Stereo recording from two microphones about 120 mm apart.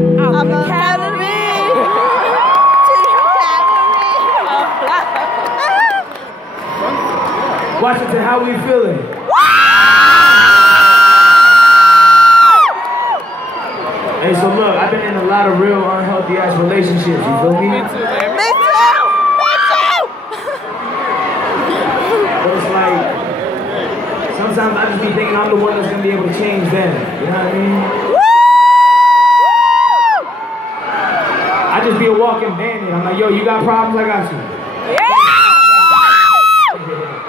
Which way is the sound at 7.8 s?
15° right (ahead or behind).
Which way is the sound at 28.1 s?
Centre (ahead or behind).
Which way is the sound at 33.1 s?
15° right (ahead or behind).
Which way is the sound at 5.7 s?
10° left (ahead or behind).